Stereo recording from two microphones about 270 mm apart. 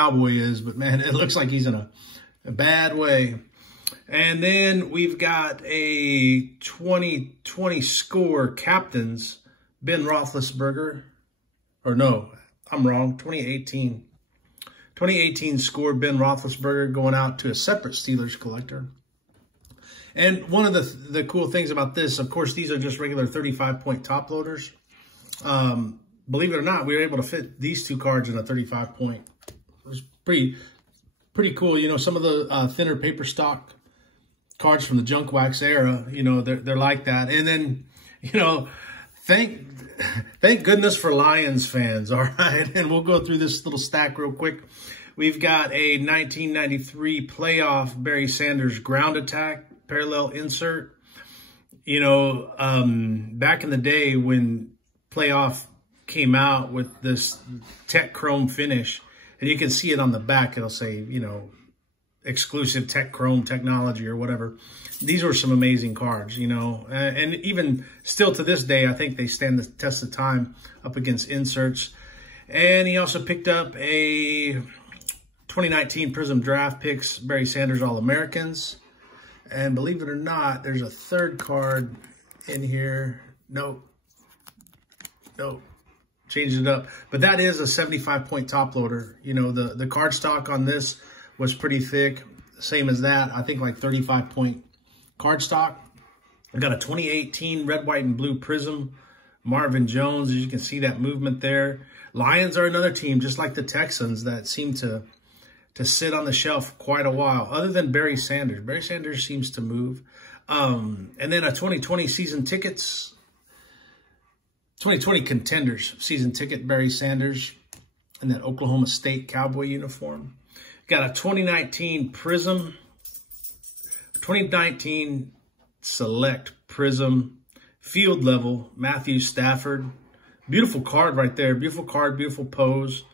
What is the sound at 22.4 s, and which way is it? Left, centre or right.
A man's voice, centre.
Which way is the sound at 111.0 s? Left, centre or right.
Centre.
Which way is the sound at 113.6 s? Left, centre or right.
Centre.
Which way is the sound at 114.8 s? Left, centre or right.
Right.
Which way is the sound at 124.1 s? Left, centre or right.
Centre.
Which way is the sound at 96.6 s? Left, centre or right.
Centre.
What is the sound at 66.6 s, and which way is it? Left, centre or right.
Speech, centre.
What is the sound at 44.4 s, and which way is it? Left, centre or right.
Speech, centre.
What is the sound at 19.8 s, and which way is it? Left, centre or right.
A man's voice, centre.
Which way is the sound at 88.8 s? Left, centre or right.
Centre.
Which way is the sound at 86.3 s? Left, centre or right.
Centre.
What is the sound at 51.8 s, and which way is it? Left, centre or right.
Speech, centre.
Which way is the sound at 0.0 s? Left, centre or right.
Centre.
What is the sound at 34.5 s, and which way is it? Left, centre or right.
Speech, right.